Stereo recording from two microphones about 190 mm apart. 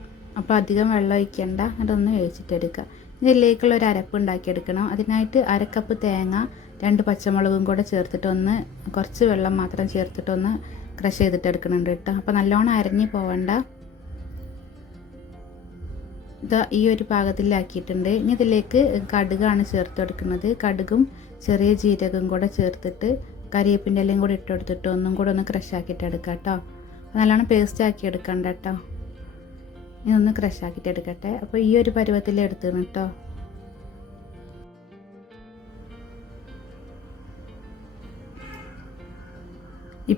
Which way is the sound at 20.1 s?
40° left (ahead or behind).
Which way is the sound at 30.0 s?
35° left (ahead or behind).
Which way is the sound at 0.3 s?
35° left (ahead or behind).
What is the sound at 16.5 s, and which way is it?
Speech, 40° left (ahead or behind).